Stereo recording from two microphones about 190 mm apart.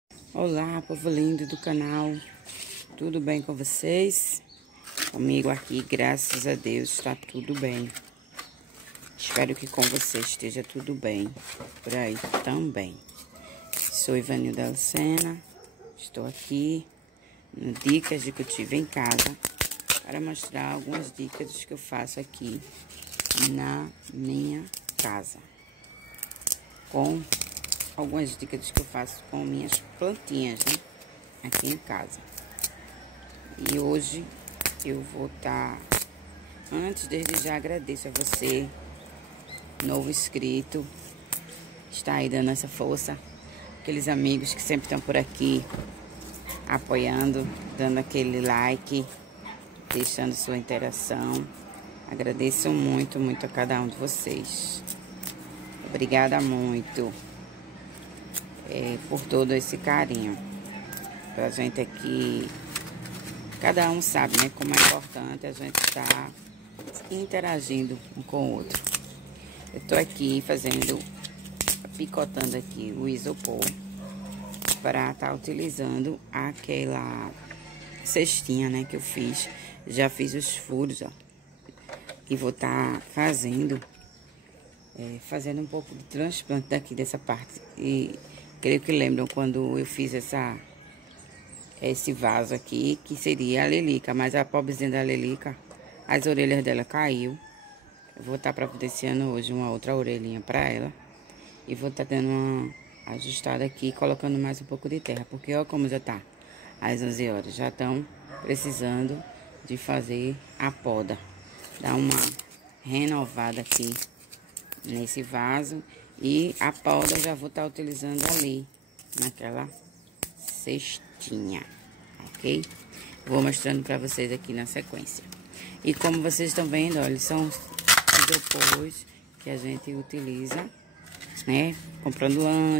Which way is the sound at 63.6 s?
55° right (ahead or behind).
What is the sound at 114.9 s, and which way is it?
Speech, 50° right (ahead or behind).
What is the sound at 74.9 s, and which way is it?
Speech, 55° right (ahead or behind).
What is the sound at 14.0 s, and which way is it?
Speech, 50° right (ahead or behind).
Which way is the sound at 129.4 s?
50° right (ahead or behind).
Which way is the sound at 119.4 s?
55° right (ahead or behind).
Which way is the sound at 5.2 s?
50° right (ahead or behind).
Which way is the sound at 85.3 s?
55° right (ahead or behind).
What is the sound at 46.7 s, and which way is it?
Speech, 50° right (ahead or behind).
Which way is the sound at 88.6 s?
50° right (ahead or behind).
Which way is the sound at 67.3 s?
50° right (ahead or behind).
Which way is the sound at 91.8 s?
55° right (ahead or behind).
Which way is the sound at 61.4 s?
50° right (ahead or behind).